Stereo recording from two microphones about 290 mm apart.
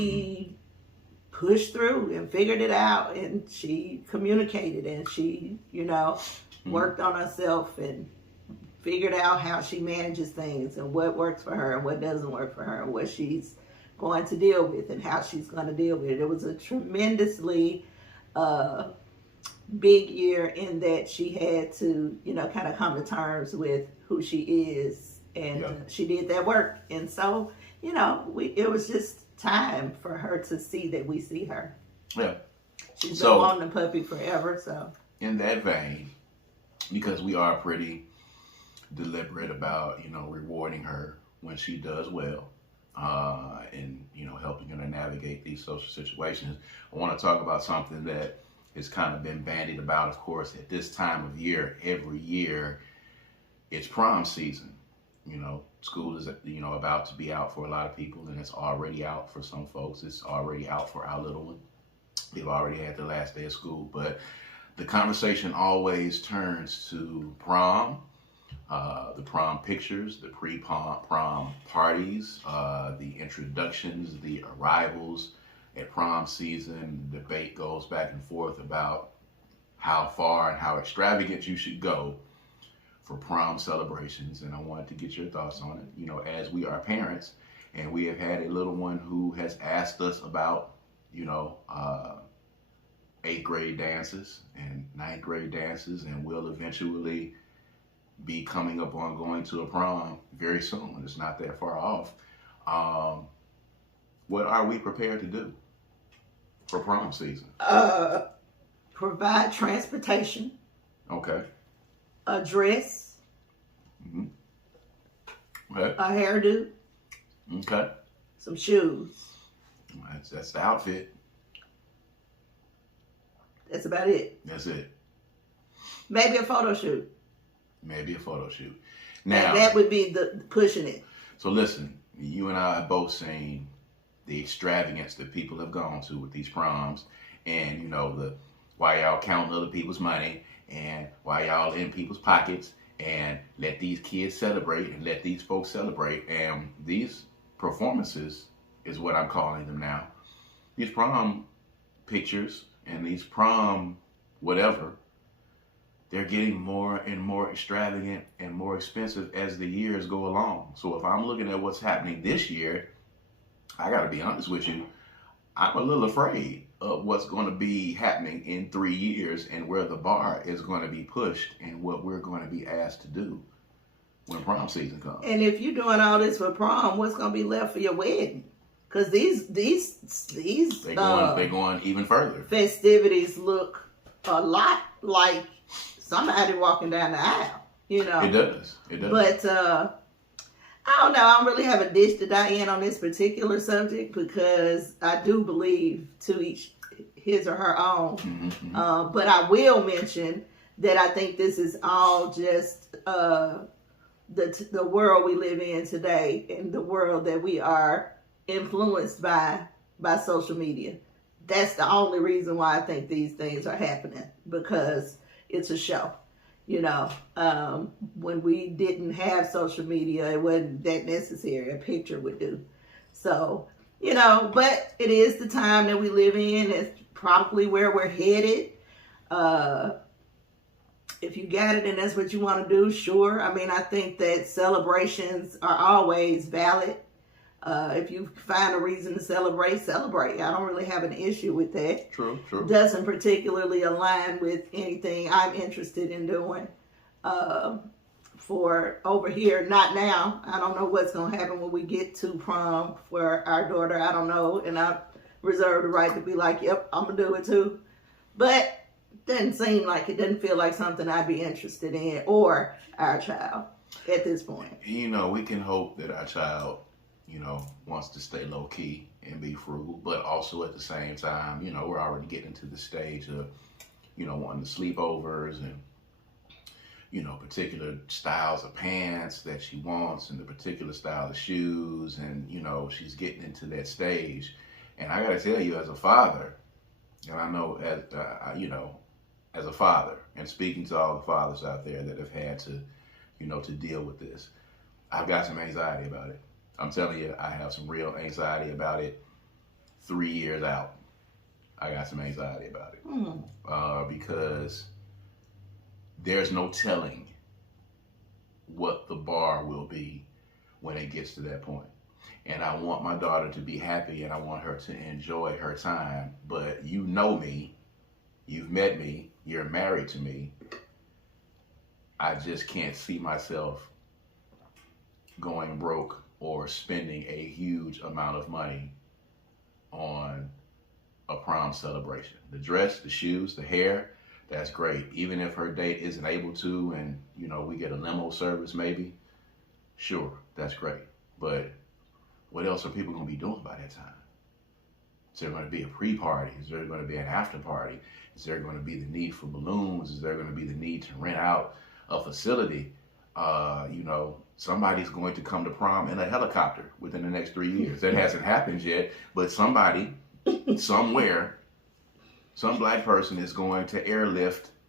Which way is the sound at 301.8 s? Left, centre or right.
Centre.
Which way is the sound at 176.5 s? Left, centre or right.
Centre.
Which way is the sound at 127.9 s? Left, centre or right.
Centre.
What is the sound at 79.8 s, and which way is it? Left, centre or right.
Speech, centre.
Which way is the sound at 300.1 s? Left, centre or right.
Centre.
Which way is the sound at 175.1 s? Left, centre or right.
Centre.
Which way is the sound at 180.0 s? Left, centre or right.
Centre.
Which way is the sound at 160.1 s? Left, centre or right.
Centre.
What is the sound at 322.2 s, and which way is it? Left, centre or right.
Speech, centre.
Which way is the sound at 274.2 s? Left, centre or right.
Centre.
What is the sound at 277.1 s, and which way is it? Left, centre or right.
Speech, centre.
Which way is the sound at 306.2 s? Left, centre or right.
Centre.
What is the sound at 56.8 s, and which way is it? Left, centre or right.
Speech, centre.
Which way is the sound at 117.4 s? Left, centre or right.
Centre.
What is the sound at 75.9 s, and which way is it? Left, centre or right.
Speech, centre.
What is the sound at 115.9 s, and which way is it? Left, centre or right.
A man's voice, centre.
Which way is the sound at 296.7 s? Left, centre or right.
Centre.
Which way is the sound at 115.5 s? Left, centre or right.
Centre.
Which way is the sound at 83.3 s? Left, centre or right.
Centre.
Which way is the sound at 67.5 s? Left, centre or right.
Centre.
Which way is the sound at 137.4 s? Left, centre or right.
Centre.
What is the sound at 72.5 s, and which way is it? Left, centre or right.
Speech, centre.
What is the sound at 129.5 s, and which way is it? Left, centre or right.
A man's voice, centre.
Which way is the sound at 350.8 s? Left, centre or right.
Centre.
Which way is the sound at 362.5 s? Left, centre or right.
Centre.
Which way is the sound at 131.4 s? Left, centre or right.
Centre.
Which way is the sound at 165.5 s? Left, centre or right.
Centre.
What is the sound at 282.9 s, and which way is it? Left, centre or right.
Speech, centre.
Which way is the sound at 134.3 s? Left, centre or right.
Centre.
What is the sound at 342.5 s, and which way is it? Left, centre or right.
Speech, centre.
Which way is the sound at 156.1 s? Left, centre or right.
Centre.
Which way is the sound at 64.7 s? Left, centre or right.
Centre.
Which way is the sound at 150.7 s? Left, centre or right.
Centre.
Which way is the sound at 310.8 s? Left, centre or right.
Centre.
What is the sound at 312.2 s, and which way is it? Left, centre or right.
Speech, centre.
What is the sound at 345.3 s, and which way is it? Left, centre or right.
Speech, centre.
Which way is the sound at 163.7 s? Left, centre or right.
Centre.